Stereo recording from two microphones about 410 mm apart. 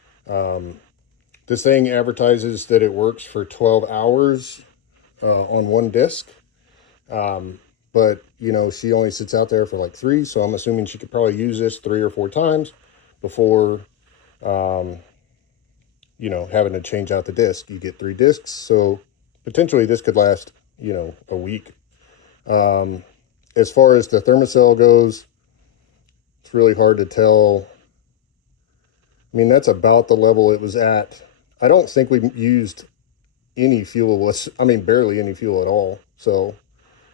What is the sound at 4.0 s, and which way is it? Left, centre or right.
Speech, centre.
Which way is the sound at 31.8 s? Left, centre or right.
Centre.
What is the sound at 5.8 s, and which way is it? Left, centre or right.
Speech, centre.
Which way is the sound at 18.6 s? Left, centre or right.
Centre.